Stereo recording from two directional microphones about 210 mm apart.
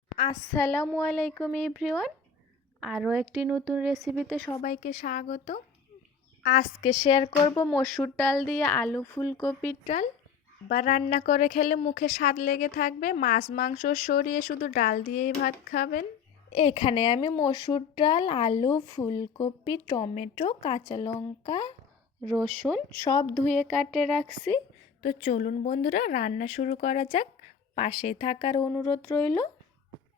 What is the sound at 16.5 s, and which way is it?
Speech, 30° left (ahead or behind).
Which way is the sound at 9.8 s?
30° left (ahead or behind).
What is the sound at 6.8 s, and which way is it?
A woman's voice, 25° left (ahead or behind).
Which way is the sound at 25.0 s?
35° left (ahead or behind).